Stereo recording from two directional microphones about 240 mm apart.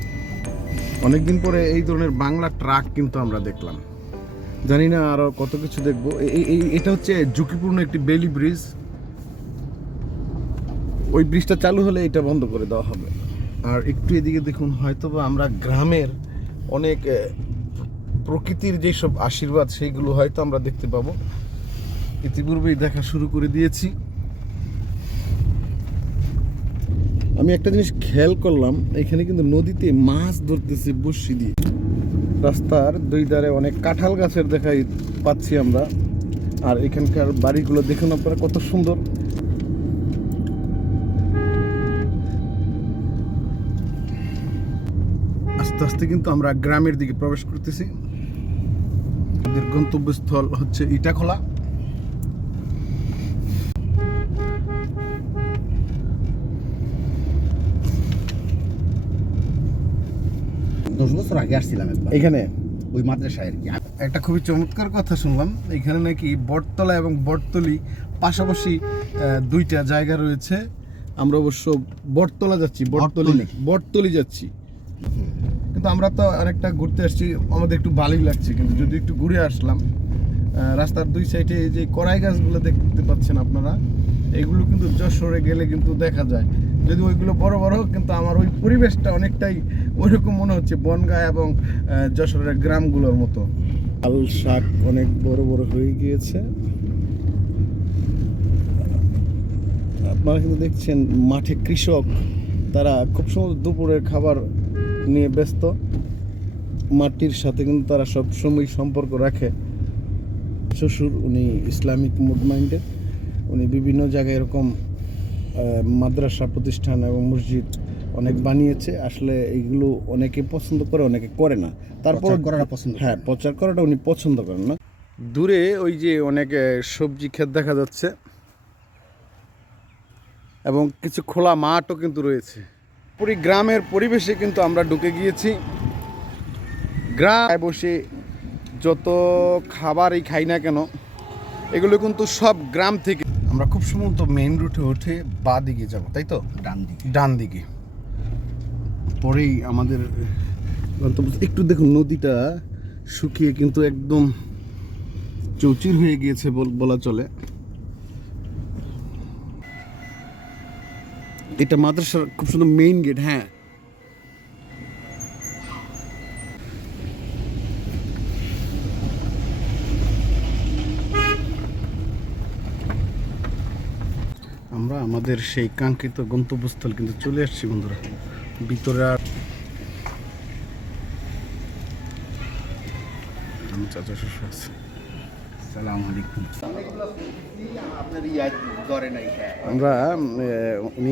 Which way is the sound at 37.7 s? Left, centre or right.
Right.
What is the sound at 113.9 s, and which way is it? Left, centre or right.
Speech, right.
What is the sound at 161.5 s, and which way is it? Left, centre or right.
Speech, right.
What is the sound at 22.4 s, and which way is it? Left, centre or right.
Speech, centre.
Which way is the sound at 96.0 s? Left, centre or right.
Right.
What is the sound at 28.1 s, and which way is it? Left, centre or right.
Speech, right.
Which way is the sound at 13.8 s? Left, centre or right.
Centre.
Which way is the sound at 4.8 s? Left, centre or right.
Centre.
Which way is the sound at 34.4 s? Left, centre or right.
Right.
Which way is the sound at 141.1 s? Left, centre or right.
Right.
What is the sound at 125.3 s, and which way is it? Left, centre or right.
Speech, centre.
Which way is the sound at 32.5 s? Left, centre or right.
Centre.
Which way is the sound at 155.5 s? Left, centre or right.
Right.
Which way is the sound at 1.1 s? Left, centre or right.
Centre.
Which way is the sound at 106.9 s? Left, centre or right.
Right.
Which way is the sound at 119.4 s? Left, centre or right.
Right.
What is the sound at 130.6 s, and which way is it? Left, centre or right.
Speech, centre.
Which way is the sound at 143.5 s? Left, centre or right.
Centre.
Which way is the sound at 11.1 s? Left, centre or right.
Centre.